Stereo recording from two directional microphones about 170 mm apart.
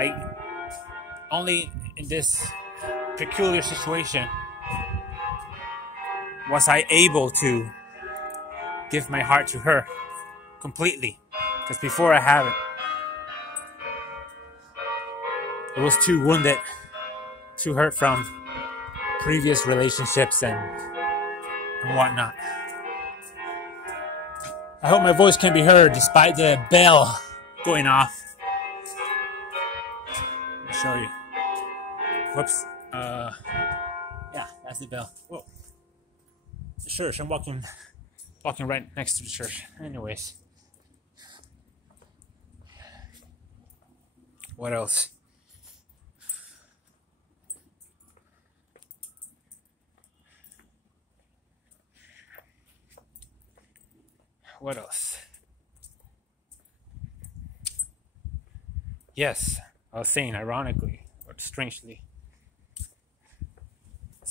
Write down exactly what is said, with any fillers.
Like, only in this peculiar situation was I able to give my heart to her completely, because before I haven't. I was too wounded, too hurt from previous relationships and, and whatnot. I hope my voice can be heard despite the bell going off. I'll show you. Whoops. Uh, yeah, that's the bell. Whoa. The church. I'm walking, walking right next to the church. Anyways. What else? What else? Yes, I was saying ironically or strangely,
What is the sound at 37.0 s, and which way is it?
Speech, 35° right (ahead or behind).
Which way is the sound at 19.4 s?
25° left (ahead or behind).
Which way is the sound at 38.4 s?
15° left (ahead or behind).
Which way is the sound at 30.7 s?
20° left (ahead or behind).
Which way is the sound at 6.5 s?
Centre (ahead or behind).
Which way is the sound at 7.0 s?
15° right (ahead or behind).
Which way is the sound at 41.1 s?
25° right (ahead or behind).